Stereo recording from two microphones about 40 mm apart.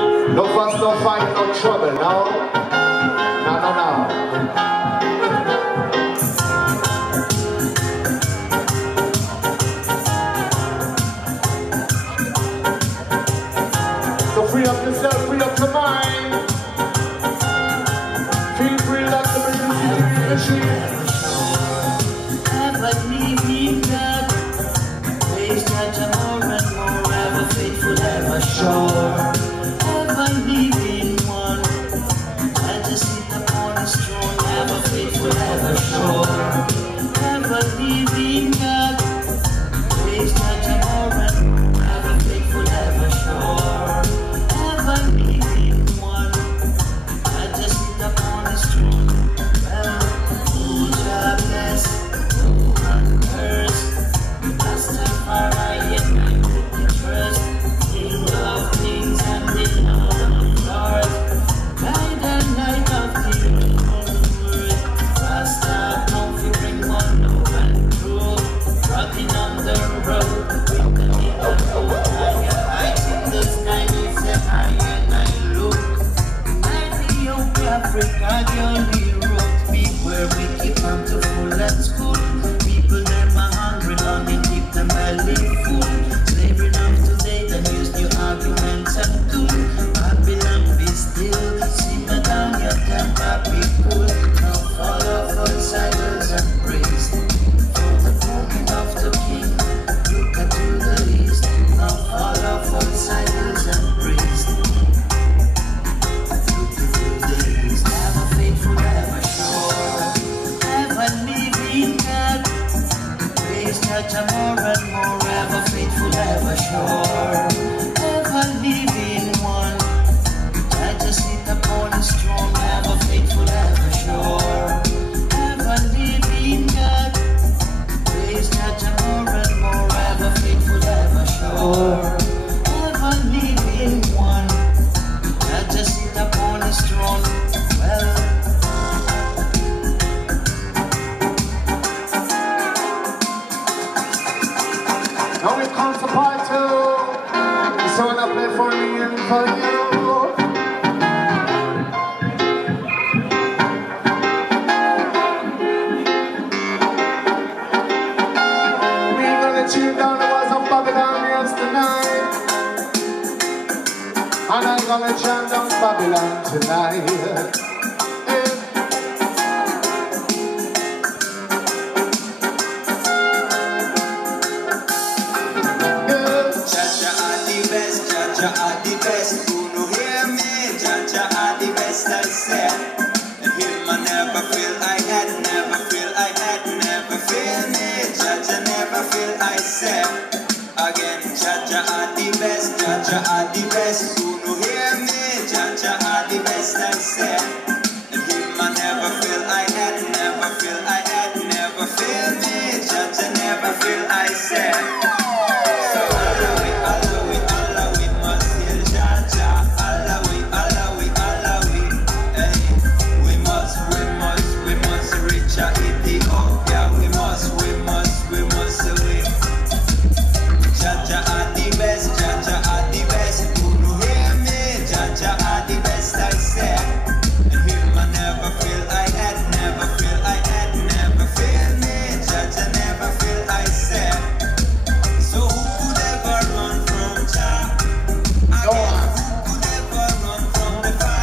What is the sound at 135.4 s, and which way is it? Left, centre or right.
Music, centre.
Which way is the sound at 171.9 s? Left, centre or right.
Centre.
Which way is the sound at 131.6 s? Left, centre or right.
Centre.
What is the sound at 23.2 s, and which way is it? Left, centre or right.
Music, centre.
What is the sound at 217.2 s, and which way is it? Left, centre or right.
Music, centre.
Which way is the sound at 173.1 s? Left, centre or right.
Left.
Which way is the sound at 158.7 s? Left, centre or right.
Centre.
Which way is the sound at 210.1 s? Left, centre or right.
Centre.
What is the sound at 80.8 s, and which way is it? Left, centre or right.
Music, centre.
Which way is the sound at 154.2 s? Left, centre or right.
Left.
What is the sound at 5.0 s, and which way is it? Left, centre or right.
Brass instrument, centre.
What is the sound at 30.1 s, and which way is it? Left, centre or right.
Music, centre.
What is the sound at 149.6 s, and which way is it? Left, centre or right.
Music, centre.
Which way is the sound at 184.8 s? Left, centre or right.
Centre.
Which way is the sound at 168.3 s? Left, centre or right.
Centre.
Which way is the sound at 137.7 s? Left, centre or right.
Centre.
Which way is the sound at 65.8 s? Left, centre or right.
Centre.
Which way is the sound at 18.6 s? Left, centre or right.
Centre.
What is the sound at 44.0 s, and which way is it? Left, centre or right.
Music, centre.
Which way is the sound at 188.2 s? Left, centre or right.
Centre.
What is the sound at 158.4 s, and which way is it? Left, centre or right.
Music, left.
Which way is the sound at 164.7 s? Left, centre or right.
Centre.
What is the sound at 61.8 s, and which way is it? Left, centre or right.
Music, centre.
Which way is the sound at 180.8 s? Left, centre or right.
Centre.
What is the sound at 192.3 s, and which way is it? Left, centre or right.
Music, centre.